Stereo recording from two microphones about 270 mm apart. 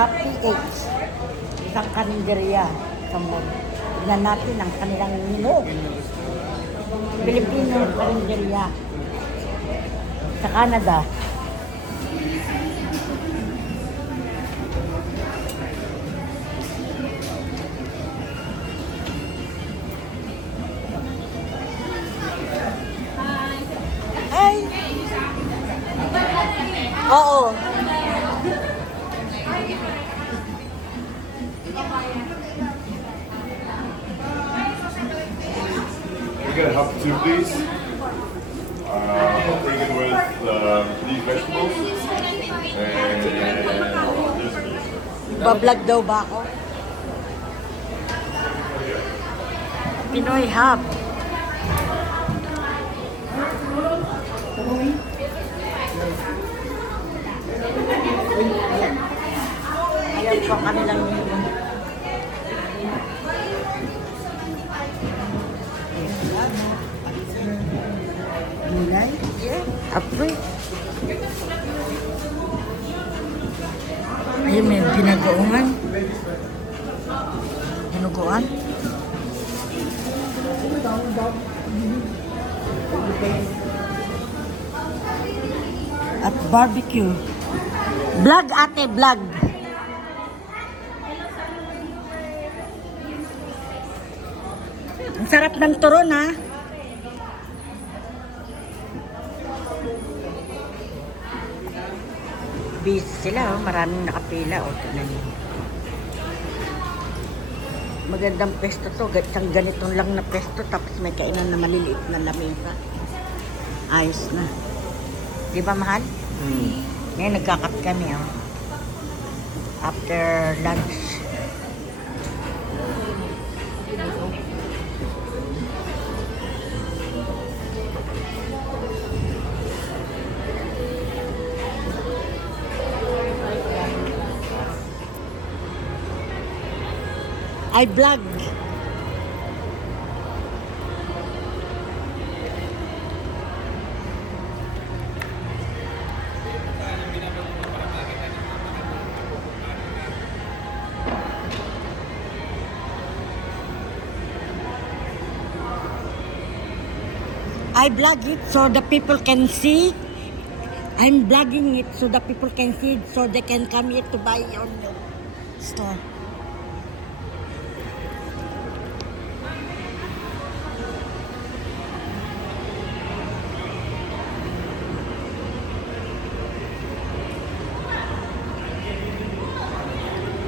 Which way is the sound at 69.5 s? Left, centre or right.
Centre.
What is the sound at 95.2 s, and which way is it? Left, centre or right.
Speech, centre.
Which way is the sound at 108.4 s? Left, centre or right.
Centre.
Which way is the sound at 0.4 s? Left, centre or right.
Centre.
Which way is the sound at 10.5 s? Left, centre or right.
Centre.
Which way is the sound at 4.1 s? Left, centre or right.
Centre.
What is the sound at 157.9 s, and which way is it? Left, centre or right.
Speech, right.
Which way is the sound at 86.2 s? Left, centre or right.
Centre.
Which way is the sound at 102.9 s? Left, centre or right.
Centre.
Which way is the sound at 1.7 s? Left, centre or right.
Centre.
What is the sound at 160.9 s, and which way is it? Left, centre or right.
A woman's voice, right.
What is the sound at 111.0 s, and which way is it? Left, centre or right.
A woman's voice, centre.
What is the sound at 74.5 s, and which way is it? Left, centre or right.
Speech, centre.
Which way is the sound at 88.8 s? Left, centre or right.
Centre.